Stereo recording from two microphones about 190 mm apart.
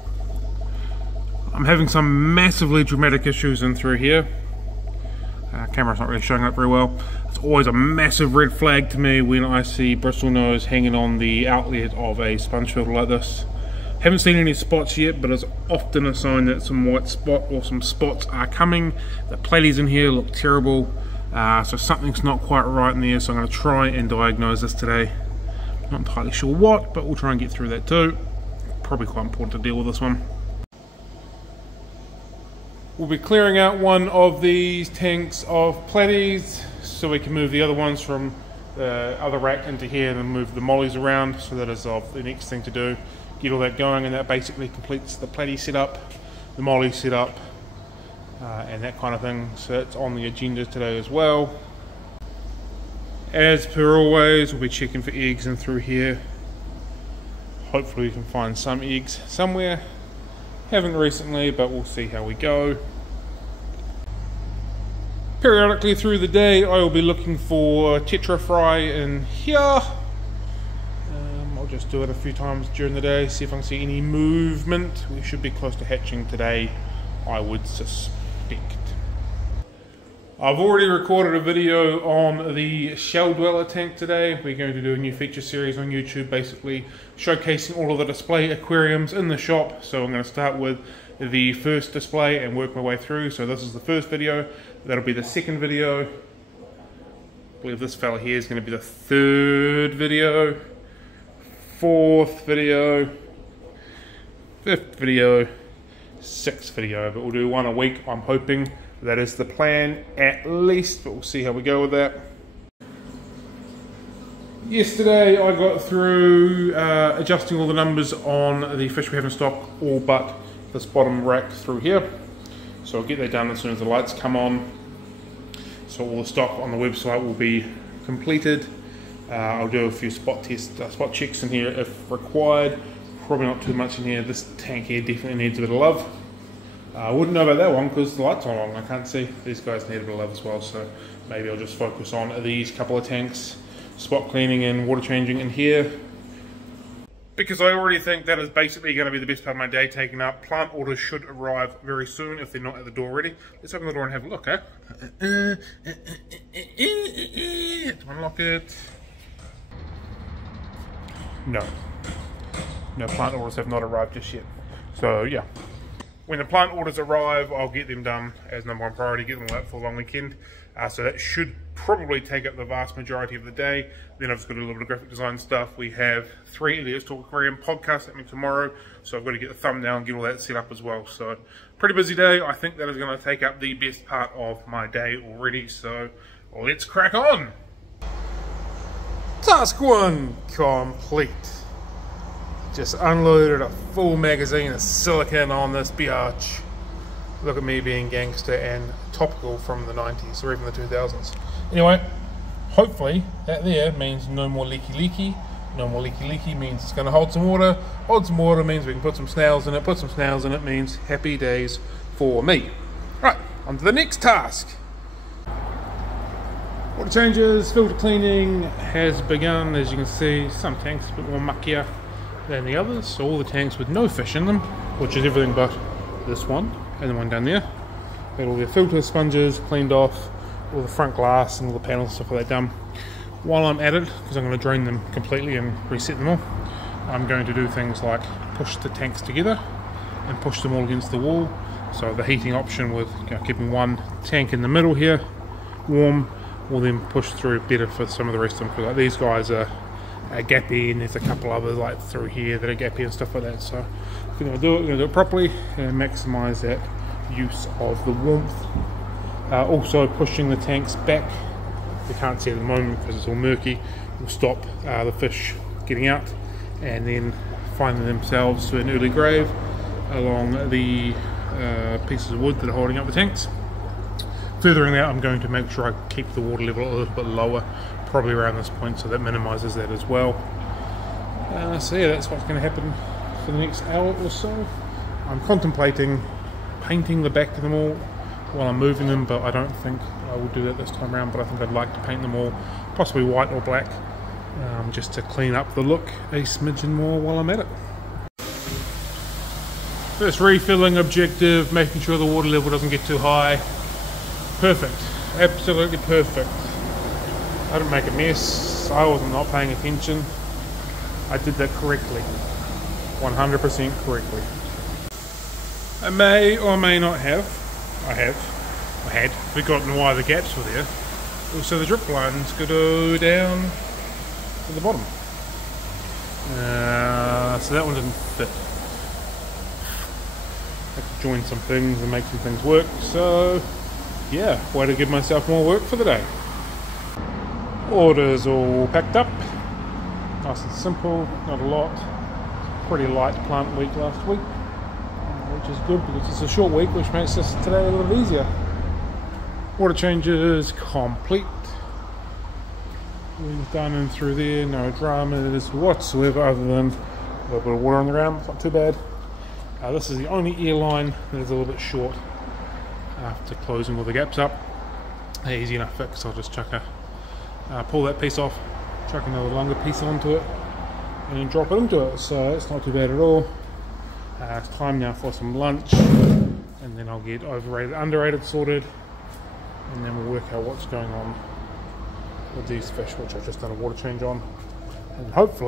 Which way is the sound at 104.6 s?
Centre (ahead or behind).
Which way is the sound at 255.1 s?
10° right (ahead or behind).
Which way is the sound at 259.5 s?
10° right (ahead or behind).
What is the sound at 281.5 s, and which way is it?
Speech, centre (ahead or behind).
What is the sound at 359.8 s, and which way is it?
Speech, 5° left (ahead or behind).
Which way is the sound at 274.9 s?
Centre (ahead or behind).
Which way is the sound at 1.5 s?
15° left (ahead or behind).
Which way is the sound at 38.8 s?
10° left (ahead or behind).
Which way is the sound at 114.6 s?
15° right (ahead or behind).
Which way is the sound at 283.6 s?
25° right (ahead or behind).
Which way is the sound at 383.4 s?
20° right (ahead or behind).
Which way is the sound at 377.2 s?
Centre (ahead or behind).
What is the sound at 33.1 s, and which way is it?
Speech, 5° right (ahead or behind).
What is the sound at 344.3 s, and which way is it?
Speech, 15° right (ahead or behind).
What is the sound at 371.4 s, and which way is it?
Speech, 5° right (ahead or behind).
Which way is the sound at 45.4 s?
Centre (ahead or behind).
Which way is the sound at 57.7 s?
5° right (ahead or behind).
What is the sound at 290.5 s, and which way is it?
Speech, 20° left (ahead or behind).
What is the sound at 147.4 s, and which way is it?
A man's voice, 10° left (ahead or behind).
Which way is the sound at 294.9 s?
Centre (ahead or behind).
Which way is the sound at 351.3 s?
5° left (ahead or behind).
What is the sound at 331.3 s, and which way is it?
Speech, 10° right (ahead or behind).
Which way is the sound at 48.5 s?
5° right (ahead or behind).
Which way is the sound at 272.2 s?
Centre (ahead or behind).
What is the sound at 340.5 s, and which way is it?
Speech, 20° right (ahead or behind).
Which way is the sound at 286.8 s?
10° left (ahead or behind).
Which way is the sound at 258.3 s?
20° right (ahead or behind).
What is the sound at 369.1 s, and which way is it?
Speech, 15° right (ahead or behind).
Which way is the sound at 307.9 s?
Centre (ahead or behind).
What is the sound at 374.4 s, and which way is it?
Speech, 10° right (ahead or behind).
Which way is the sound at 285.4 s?
20° right (ahead or behind).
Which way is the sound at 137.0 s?
10° right (ahead or behind).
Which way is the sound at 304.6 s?
Centre (ahead or behind).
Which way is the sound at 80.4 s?
5° right (ahead or behind).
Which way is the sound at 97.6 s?
Centre (ahead or behind).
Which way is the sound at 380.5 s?
15° right (ahead or behind).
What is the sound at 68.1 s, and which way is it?
A man's voice, centre (ahead or behind).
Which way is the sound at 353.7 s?
10° right (ahead or behind).